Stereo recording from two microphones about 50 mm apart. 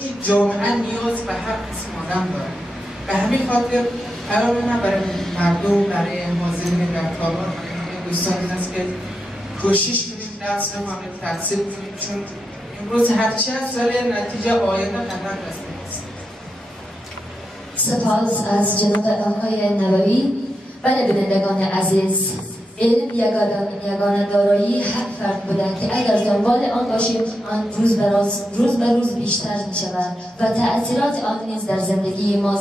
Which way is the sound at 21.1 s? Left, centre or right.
Left.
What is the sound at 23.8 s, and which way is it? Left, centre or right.
Speech, centre.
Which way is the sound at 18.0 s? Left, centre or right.
Left.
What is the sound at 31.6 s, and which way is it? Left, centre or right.
A woman's voice, centre.